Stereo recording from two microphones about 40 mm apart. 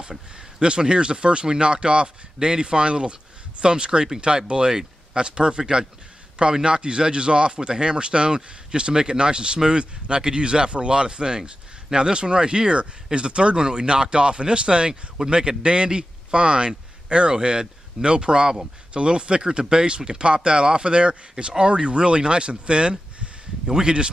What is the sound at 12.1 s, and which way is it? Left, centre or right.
A man's voice, right.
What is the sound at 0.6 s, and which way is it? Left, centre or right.
A man's voice, right.